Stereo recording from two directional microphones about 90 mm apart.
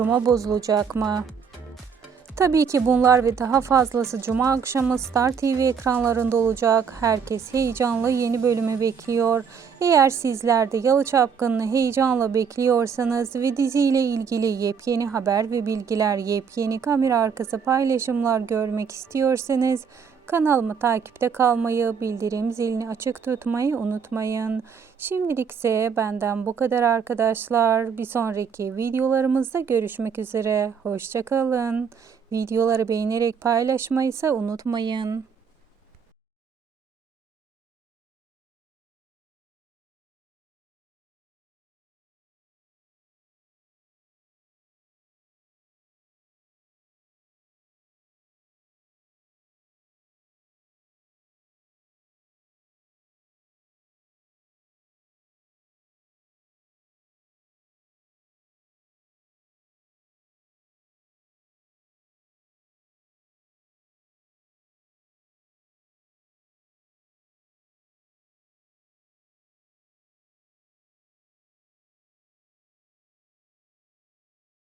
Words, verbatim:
bozulacak mı? Tabii ki bunlar ve daha fazlası Cuma akşamı Star T V ekranlarında olacak. Herkes heyecanla yeni bölümü bekliyor. Eğer sizler de Yalı Çapkını'nı heyecanla bekliyorsanız ve diziyle ilgili yepyeni haber ve bilgiler, yepyeni kamera arkası paylaşımlar görmek istiyorsanız kanalımı takipte kalmayı, bildirim zilini açık tutmayı unutmayın. Şimdilik ise benden bu kadar arkadaşlar. Bir sonraki videolarımızda görüşmek üzere. Hoşça kalın. Videoları beğenerek paylaşmayı ise unutmayın.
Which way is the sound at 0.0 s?
25° right (ahead or behind).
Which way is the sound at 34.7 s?
55° right (ahead or behind).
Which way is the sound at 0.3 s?
40° right (ahead or behind).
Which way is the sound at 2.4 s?
35° right (ahead or behind).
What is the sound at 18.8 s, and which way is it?
A woman's voice, 30° right (ahead or behind).